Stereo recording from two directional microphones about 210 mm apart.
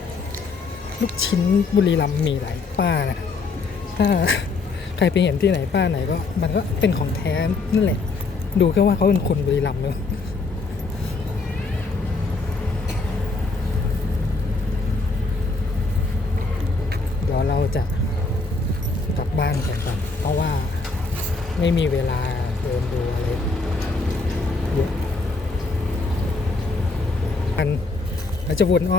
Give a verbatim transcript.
ลูกชิ้นบุรีรัมย์มีหลายป้านะครับถ้าใครไปเห็นที่ไหนป้าไหนก็มันก็เป็นของแท้นั่นแหละดูแค่ว่าเขาเป็นคนบุรีรัมย์เลยเดี๋ยวเราจะกลับบ้านกันก่อนเพราะว่าไม่มีเวลาเดินดูอะไรเยอะอันเราจะวนอ้อม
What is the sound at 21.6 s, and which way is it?
Speech, 60° left (ahead or behind).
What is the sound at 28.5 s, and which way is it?
Speech, 60° left (ahead or behind).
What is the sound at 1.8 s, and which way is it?
Speech, 60° left (ahead or behind).